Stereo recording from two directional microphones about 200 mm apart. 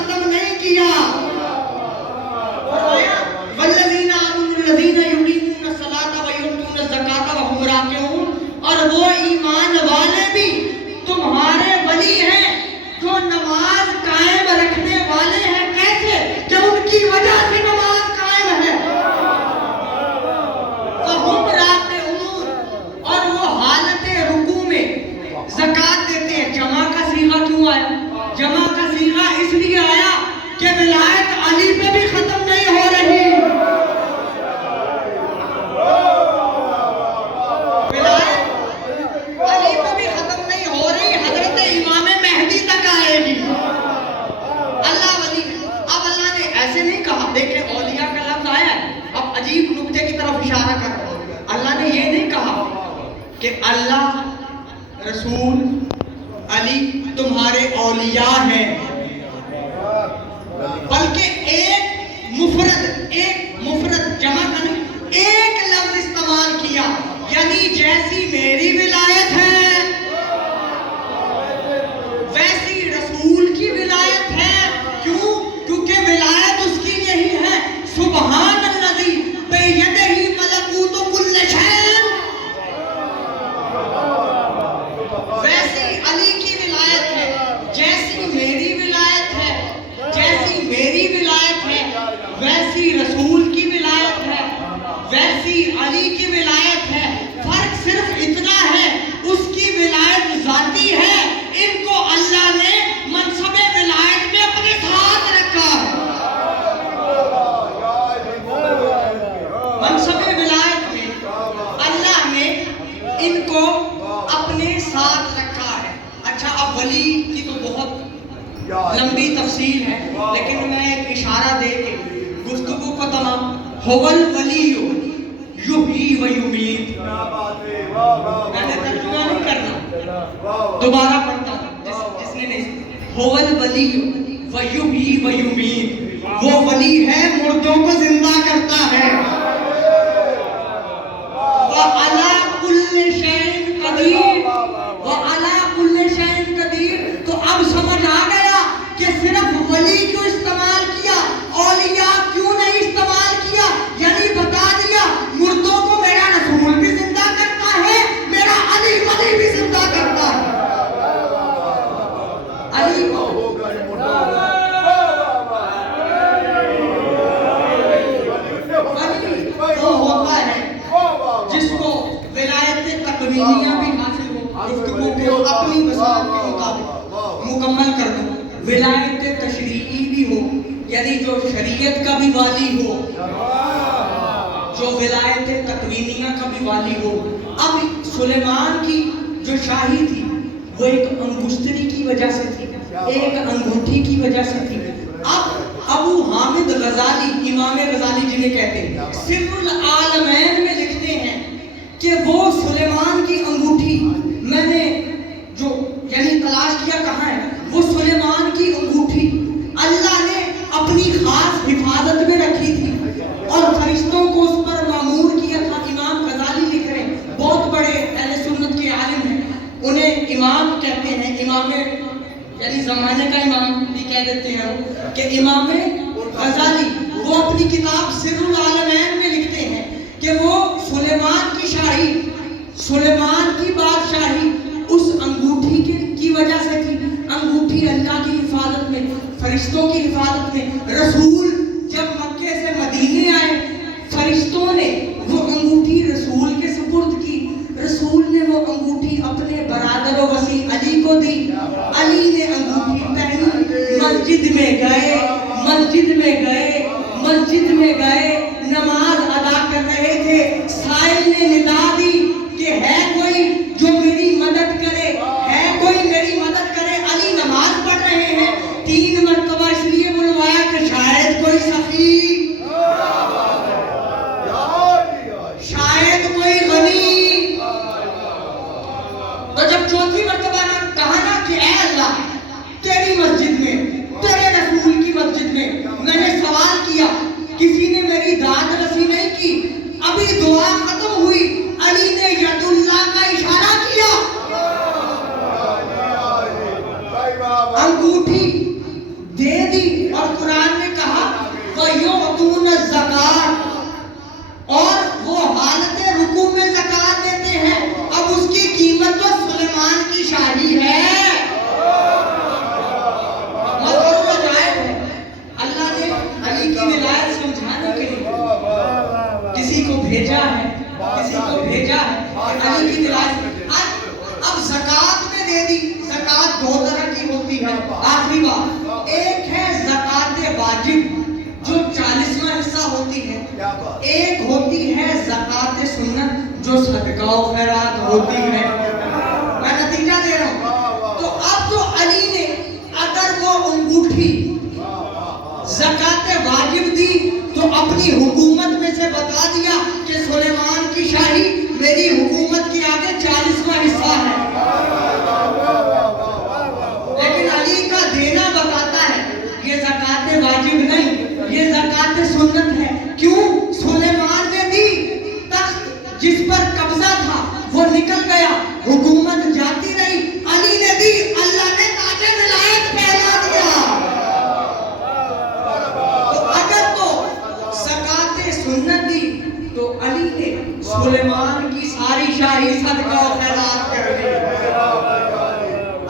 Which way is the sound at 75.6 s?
30° left (ahead or behind).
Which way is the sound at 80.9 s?
30° left (ahead or behind).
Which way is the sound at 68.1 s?
30° left (ahead or behind).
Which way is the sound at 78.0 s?
30° left (ahead or behind).